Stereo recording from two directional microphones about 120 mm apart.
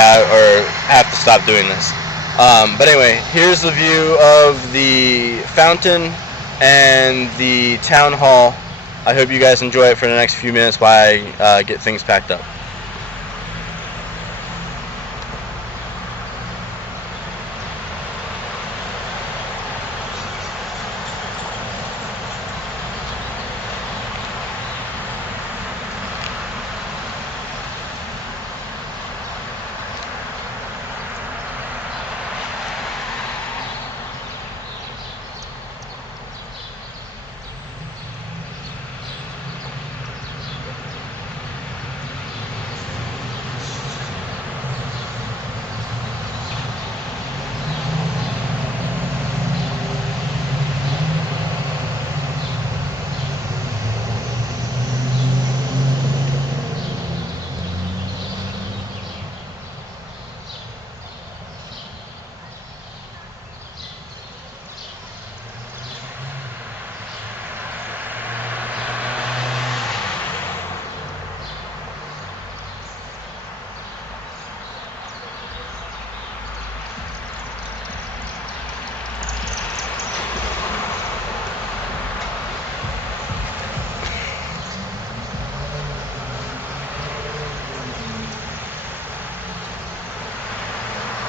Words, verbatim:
or have to stop doing this. Um, but anyway, here's the view of the fountain and the town hall. I hope you guys enjoy it for the next few minutes while I uh, get things packed up.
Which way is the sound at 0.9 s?
25° left (ahead or behind).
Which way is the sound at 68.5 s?
15° right (ahead or behind).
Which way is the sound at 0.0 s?
25° left (ahead or behind).